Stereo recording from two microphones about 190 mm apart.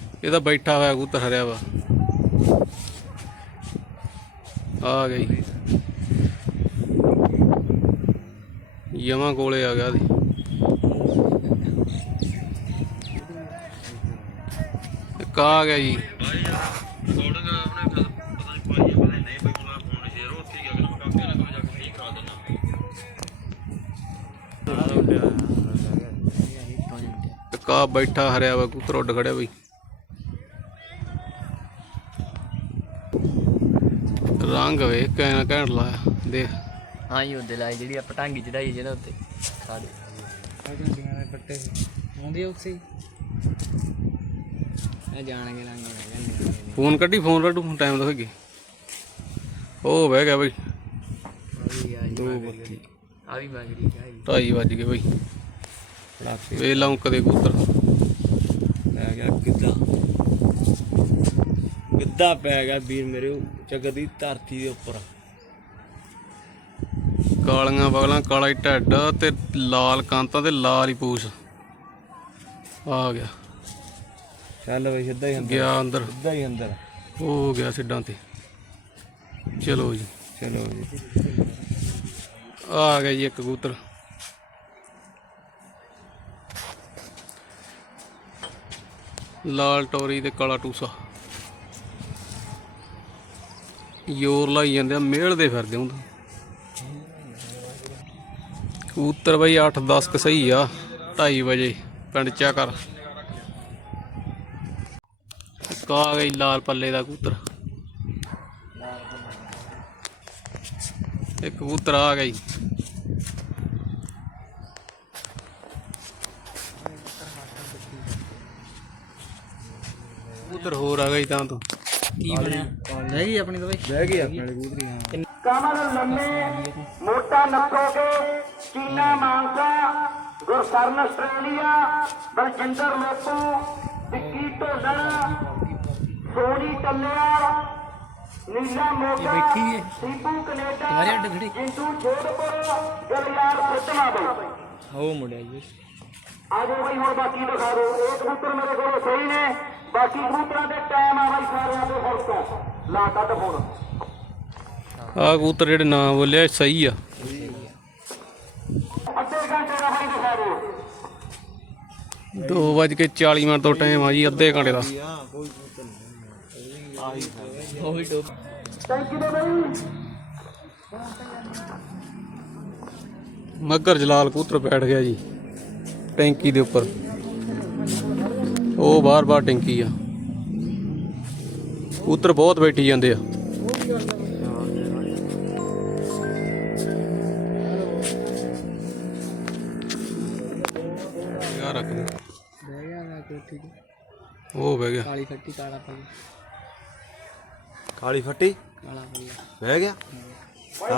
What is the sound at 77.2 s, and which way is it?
Speech, 10° right (ahead or behind).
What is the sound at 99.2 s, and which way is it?
Speech, 5° left (ahead or behind).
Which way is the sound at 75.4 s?
5° right (ahead or behind).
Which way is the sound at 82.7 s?
5° right (ahead or behind).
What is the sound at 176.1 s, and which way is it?
Speech, 15° right (ahead or behind).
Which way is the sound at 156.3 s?
5° right (ahead or behind).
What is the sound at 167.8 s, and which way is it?
Speech, 55° right (ahead or behind).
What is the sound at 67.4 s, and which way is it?
Speech, 5° right (ahead or behind).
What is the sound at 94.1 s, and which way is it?
Speech, 5° right (ahead or behind).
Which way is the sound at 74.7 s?
60° right (ahead or behind).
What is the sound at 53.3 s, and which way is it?
Speech, 15° right (ahead or behind).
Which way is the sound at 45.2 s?
60° right (ahead or behind).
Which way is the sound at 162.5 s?
5° right (ahead or behind).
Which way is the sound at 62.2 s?
45° right (ahead or behind).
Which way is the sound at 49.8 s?
10° right (ahead or behind).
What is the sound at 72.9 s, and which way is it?
Speech, 5° right (ahead or behind).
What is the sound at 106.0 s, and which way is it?
Speech, 10° right (ahead or behind).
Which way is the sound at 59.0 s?
60° right (ahead or behind).